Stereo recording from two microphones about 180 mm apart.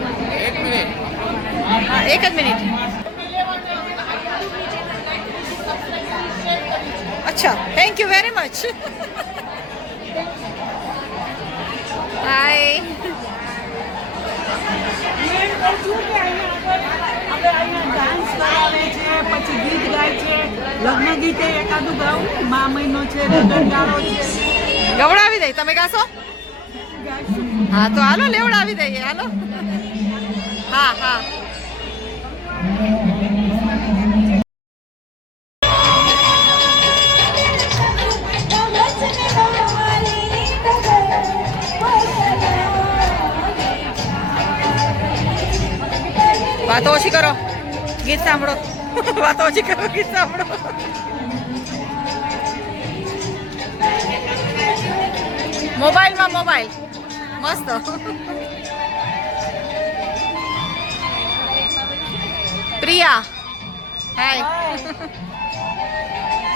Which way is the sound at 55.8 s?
5° right (ahead or behind).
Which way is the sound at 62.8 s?
5° right (ahead or behind).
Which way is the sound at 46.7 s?
5° right (ahead or behind).